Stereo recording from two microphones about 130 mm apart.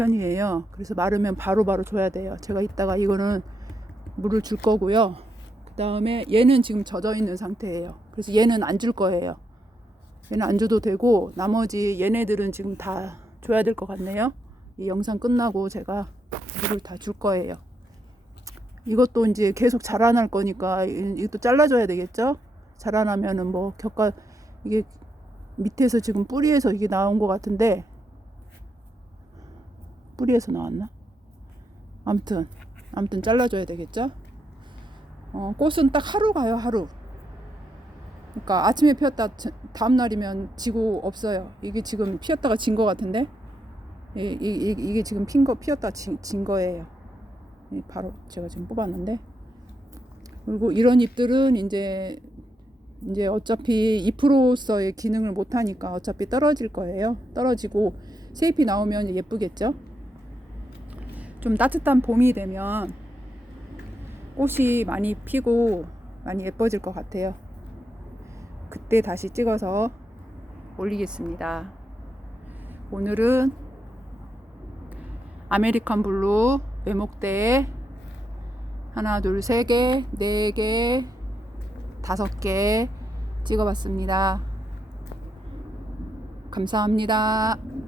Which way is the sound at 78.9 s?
20° right (ahead or behind).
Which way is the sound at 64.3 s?
15° right (ahead or behind).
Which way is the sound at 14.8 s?
30° right (ahead or behind).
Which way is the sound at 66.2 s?
20° right (ahead or behind).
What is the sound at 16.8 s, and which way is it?
Speech, 35° right (ahead or behind).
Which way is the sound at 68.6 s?
20° right (ahead or behind).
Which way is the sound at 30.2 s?
25° right (ahead or behind).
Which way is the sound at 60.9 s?
10° right (ahead or behind).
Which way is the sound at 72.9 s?
15° right (ahead or behind).